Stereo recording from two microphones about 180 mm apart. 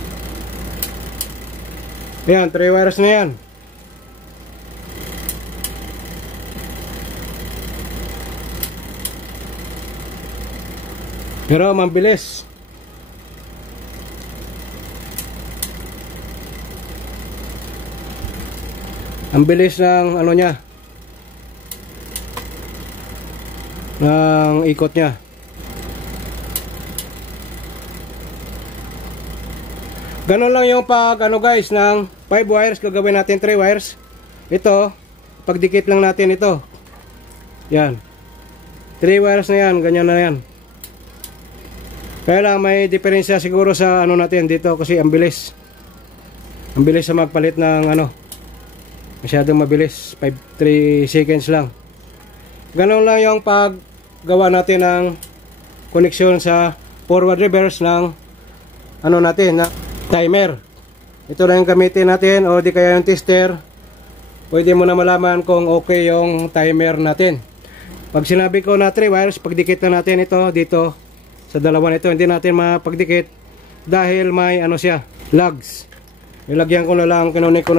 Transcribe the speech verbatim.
Yan, three wires na yan. Pero mabilis. Ang bilis ng ano niya, ng ikot niya. Ganon lang yung pag ano guys, ng five wires gagawin natin three wires. Ito, pagdikit lang natin ito. Yan. three wires na yan, ganyan na yan. Kaya lang may diferensya siguro sa ano natin dito kasi ang bilis. Ang bilis sa magpalit ng ano. Masyadong mabilis, five to three seconds lang. Ganon lang yung paggawa natin ng koneksyon sa forward reverse ng ano natin, na timer. Ito lang yung gamitin natin o di kaya yung tester. Pwede mo na malaman kung okay yung timer natin. Pag sinabi ko na three wires, pagdikit na natin ito dito sa dalawa nito, hindi natin mapagdikit dahil may ano siya, lugs. Ilagyan ko na lang, kinunik ko na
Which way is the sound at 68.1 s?
55° left (ahead or behind).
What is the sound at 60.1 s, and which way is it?
A man's voice, 30° left (ahead or behind).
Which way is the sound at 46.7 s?
50° left (ahead or behind).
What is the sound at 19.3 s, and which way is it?
Speech, 55° left (ahead or behind).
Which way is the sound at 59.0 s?
20° left (ahead or behind).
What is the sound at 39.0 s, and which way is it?
A man's voice, 50° left (ahead or behind).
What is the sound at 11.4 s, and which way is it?
Speech, 45° left (ahead or behind).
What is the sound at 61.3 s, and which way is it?
A man's voice, 20° left (ahead or behind).